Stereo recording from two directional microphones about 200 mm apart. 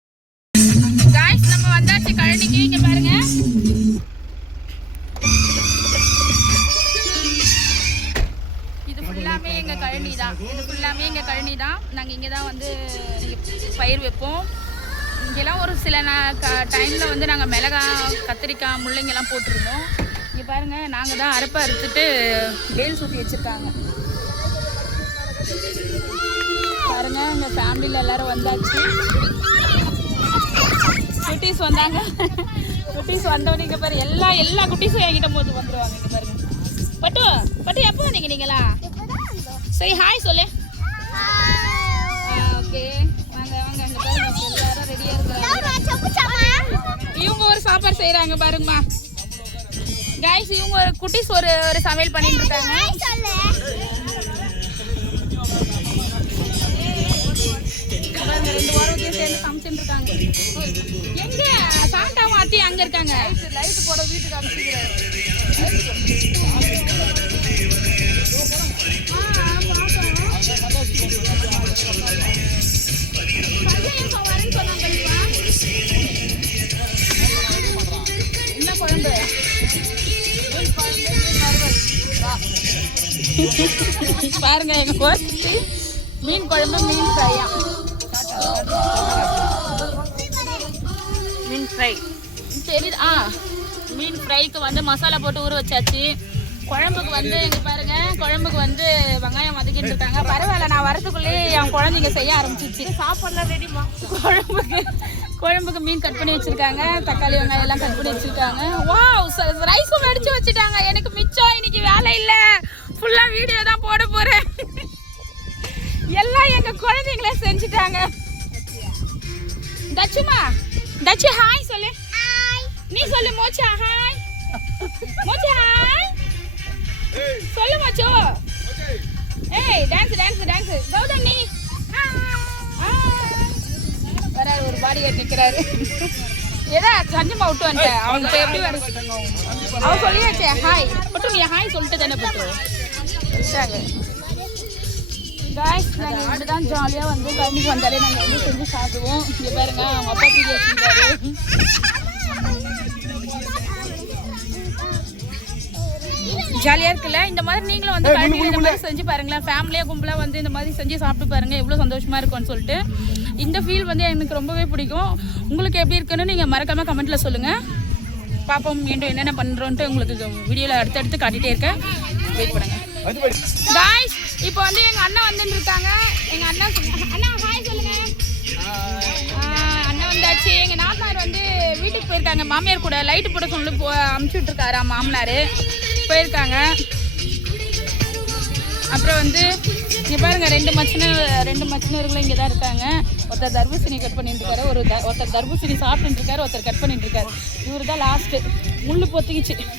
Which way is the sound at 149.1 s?
25° left (ahead or behind).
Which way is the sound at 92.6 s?
20° right (ahead or behind).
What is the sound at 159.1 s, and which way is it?
Speech, 5° right (ahead or behind).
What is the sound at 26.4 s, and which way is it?
Speech, 5° left (ahead or behind).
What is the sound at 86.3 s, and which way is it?
Music, 20° left (ahead or behind).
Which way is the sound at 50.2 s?
30° left (ahead or behind).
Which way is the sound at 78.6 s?
55° right (ahead or behind).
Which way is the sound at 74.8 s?
45° right (ahead or behind).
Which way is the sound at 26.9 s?
20° left (ahead or behind).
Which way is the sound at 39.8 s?
40° left (ahead or behind).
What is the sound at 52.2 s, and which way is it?
A child's voice, 30° right (ahead or behind).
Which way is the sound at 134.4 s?
45° right (ahead or behind).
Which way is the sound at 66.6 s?
55° right (ahead or behind).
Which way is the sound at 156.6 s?
5° right (ahead or behind).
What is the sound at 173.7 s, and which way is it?
Speech, centre (ahead or behind).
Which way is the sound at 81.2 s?
55° right (ahead or behind).